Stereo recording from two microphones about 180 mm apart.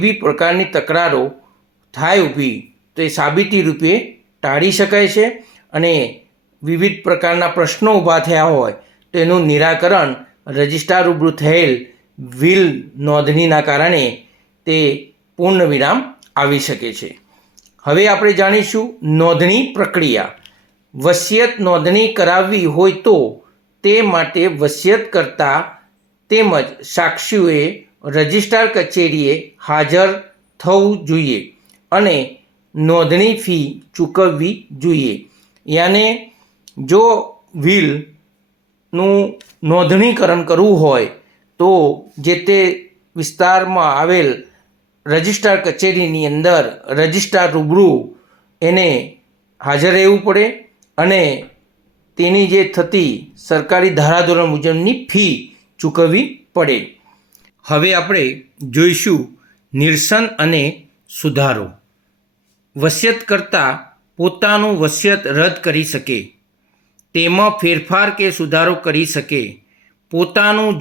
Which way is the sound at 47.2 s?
15° right (ahead or behind).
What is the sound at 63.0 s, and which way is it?
Speech, 15° right (ahead or behind).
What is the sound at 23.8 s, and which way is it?
Speech, 20° right (ahead or behind).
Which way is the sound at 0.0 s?
20° right (ahead or behind).